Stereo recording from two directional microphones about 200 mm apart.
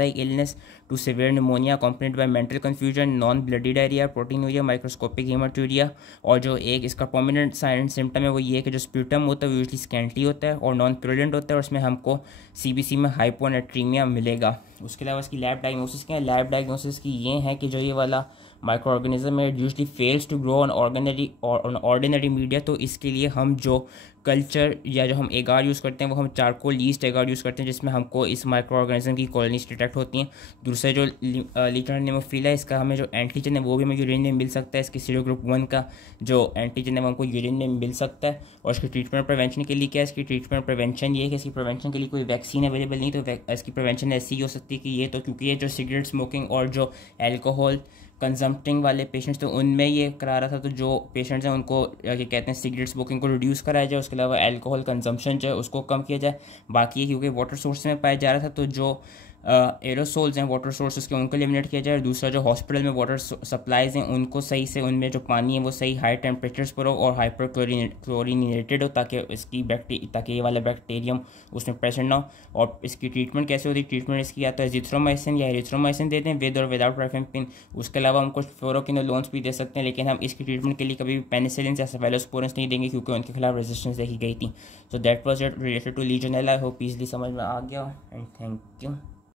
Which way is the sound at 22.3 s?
55° left (ahead or behind).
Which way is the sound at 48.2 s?
45° left (ahead or behind).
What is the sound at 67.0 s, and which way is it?
Speech, 45° left (ahead or behind).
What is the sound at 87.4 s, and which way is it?
Speech, 15° left (ahead or behind).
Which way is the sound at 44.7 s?
40° left (ahead or behind).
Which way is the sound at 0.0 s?
55° left (ahead or behind).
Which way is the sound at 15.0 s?
35° left (ahead or behind).